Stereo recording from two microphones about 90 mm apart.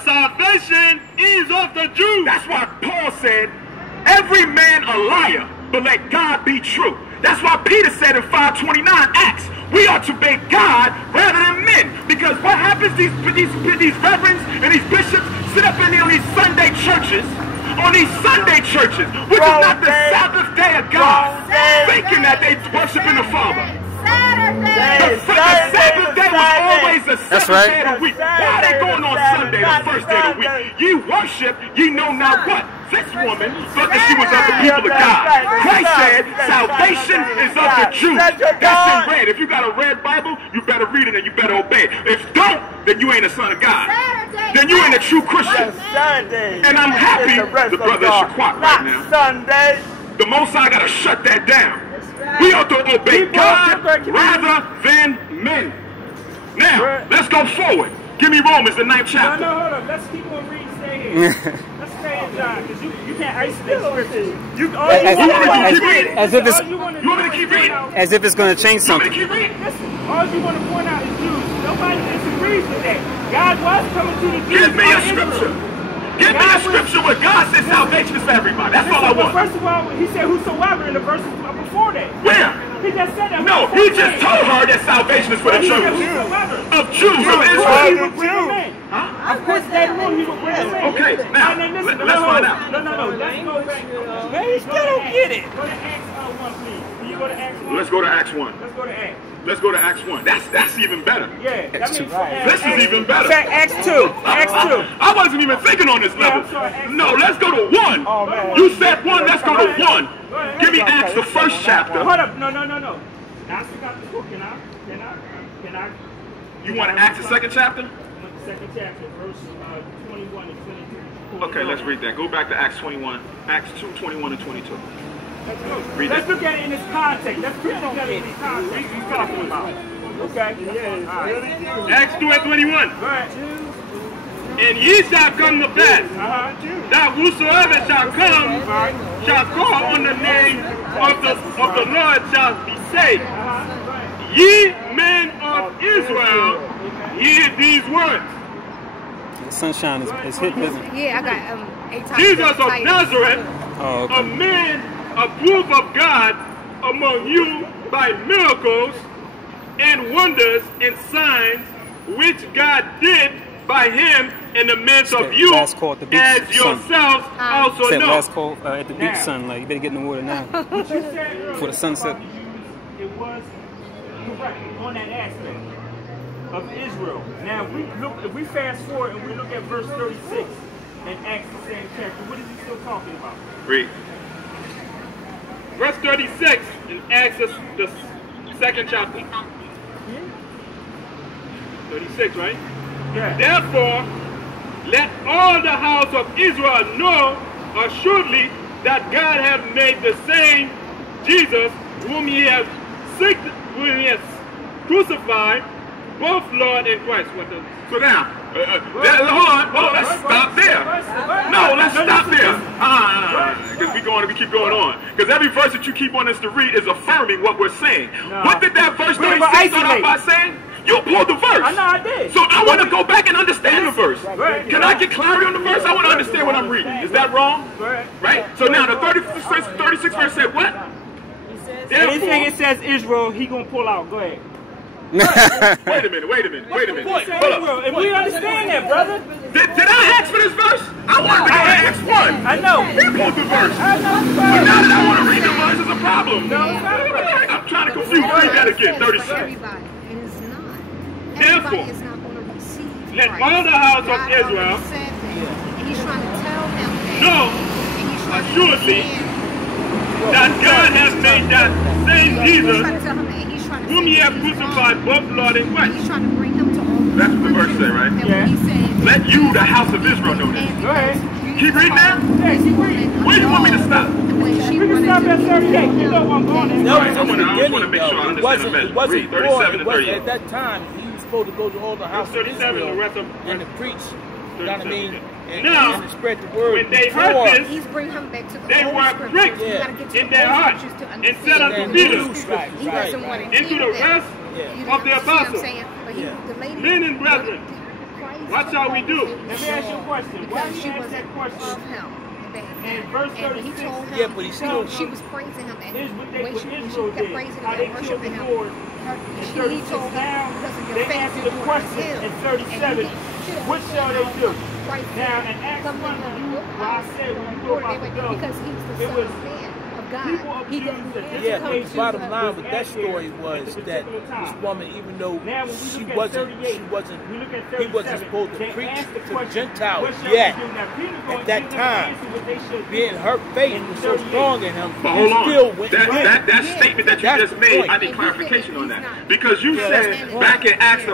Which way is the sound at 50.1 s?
15° left (ahead or behind).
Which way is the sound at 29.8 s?
20° left (ahead or behind).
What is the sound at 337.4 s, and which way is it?
A man's voice, 25° left (ahead or behind).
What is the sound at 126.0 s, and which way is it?
A man's voice, 25° left (ahead or behind).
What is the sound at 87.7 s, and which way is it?
Speech, 5° right (ahead or behind).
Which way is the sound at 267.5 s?
25° left (ahead or behind).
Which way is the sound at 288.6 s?
25° left (ahead or behind).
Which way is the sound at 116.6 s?
25° left (ahead or behind).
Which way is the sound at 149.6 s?
45° right (ahead or behind).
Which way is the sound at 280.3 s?
25° right (ahead or behind).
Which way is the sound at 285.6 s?
30° left (ahead or behind).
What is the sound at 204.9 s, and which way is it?
Speech, 25° left (ahead or behind).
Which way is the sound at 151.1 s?
10° left (ahead or behind).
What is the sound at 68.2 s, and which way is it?
Speech, 40° right (ahead or behind).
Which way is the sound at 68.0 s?
30° right (ahead or behind).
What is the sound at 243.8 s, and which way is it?
Speech, 10° left (ahead or behind).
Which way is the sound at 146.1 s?
20° left (ahead or behind).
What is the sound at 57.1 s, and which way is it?
A man's voice, 25° left (ahead or behind).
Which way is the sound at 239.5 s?
25° left (ahead or behind).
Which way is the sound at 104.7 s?
30° left (ahead or behind).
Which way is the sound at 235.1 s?
50° right (ahead or behind).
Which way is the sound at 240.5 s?
35° left (ahead or behind).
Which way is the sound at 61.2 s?
20° right (ahead or behind).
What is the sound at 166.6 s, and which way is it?
A man's voice, 20° left (ahead or behind).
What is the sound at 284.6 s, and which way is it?
Speech, 20° right (ahead or behind).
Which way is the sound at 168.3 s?
10° right (ahead or behind).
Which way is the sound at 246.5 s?
Centre (ahead or behind).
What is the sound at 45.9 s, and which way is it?
Speech, 15° right (ahead or behind).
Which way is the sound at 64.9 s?
25° right (ahead or behind).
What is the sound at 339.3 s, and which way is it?
A man's voice, 25° left (ahead or behind).